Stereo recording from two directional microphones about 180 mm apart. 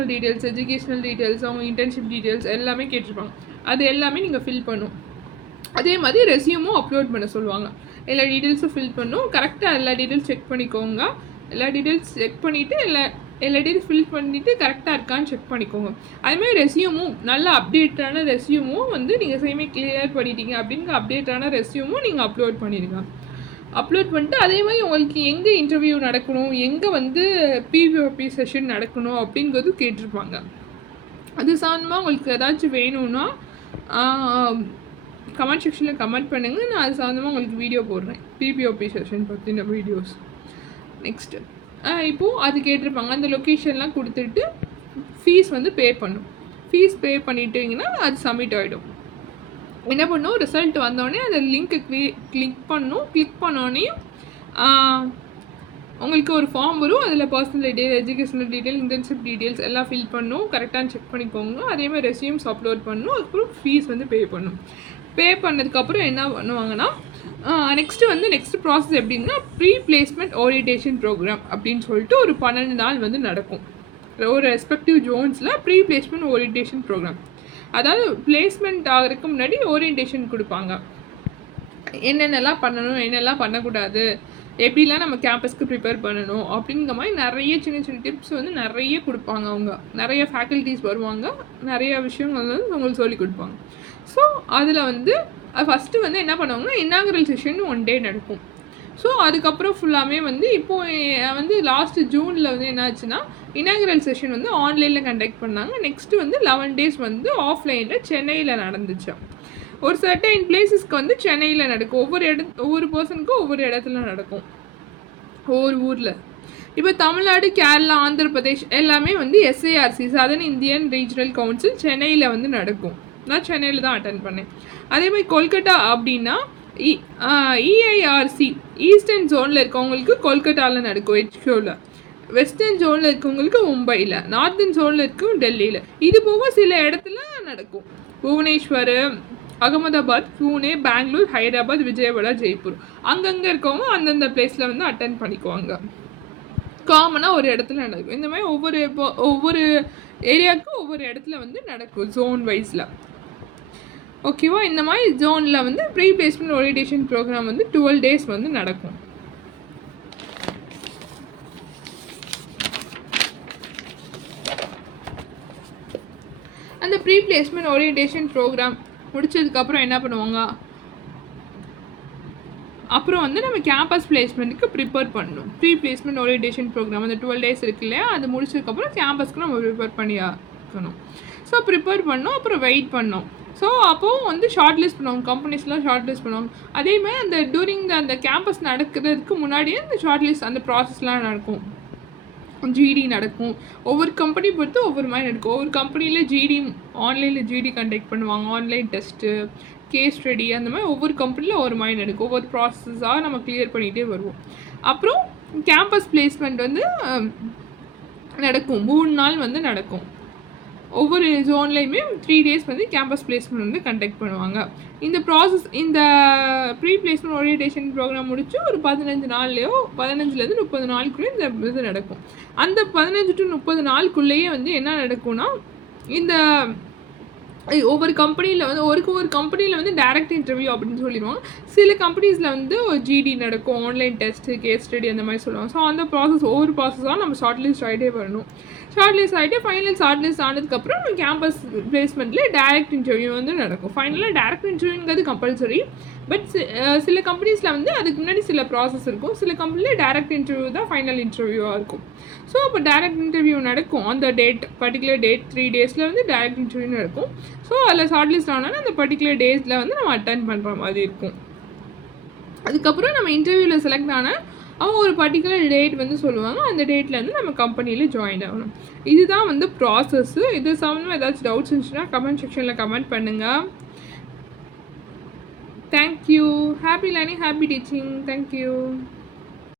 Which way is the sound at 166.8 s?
15° right (ahead or behind).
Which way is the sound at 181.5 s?
10° right (ahead or behind).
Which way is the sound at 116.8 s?
15° right (ahead or behind).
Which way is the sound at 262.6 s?
15° right (ahead or behind).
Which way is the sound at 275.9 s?
10° right (ahead or behind).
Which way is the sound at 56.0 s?
10° right (ahead or behind).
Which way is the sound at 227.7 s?
15° right (ahead or behind).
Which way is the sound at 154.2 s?
15° right (ahead or behind).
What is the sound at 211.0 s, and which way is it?
A woman's voice, 15° right (ahead or behind).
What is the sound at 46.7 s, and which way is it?
Speech, 15° right (ahead or behind).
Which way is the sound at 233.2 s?
15° right (ahead or behind).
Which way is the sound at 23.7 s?
10° right (ahead or behind).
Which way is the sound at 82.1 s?
10° right (ahead or behind).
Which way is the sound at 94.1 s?
10° right (ahead or behind).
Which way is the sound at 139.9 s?
10° right (ahead or behind).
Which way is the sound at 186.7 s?
15° right (ahead or behind).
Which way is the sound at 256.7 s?
15° right (ahead or behind).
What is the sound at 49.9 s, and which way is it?
Speech, 10° right (ahead or behind).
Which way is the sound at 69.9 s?
15° right (ahead or behind).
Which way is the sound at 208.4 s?
15° right (ahead or behind).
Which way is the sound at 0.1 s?
10° right (ahead or behind).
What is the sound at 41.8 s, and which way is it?
A woman's voice, 10° right (ahead or behind).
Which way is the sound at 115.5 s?
15° right (ahead or behind).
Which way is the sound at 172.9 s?
10° right (ahead or behind).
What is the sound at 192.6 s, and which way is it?
Speech, 15° right (ahead or behind).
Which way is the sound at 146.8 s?
10° right (ahead or behind).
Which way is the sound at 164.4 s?
35° right (ahead or behind).